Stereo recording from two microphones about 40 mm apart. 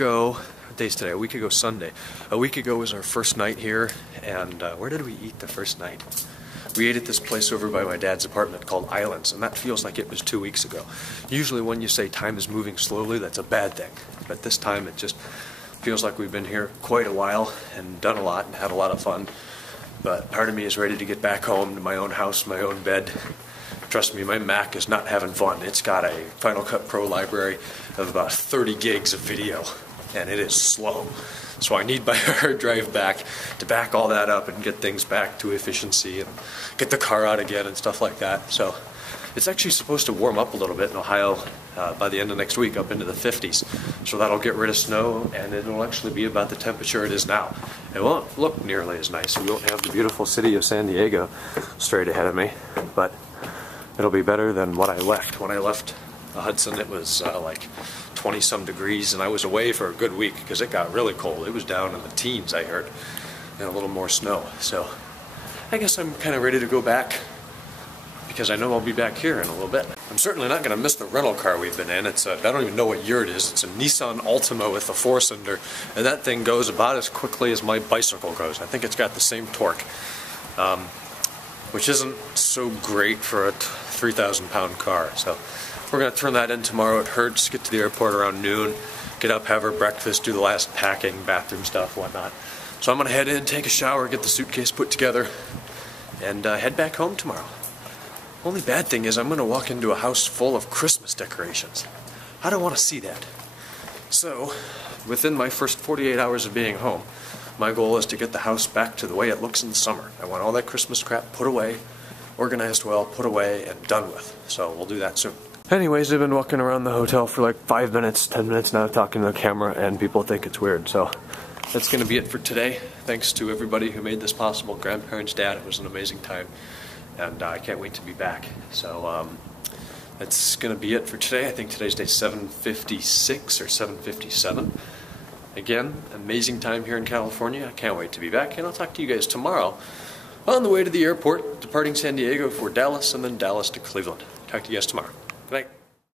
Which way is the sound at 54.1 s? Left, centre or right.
Centre.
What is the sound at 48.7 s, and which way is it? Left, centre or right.
Speech, centre.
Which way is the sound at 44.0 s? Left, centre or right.
Centre.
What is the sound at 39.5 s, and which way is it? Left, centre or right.
Speech, centre.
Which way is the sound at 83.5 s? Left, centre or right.
Centre.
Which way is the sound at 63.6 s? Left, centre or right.
Centre.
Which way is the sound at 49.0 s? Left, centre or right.
Centre.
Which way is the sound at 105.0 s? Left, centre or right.
Centre.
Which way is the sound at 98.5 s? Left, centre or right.
Centre.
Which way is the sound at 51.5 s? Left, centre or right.
Centre.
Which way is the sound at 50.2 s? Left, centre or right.
Right.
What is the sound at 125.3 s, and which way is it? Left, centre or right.
A man's voice, centre.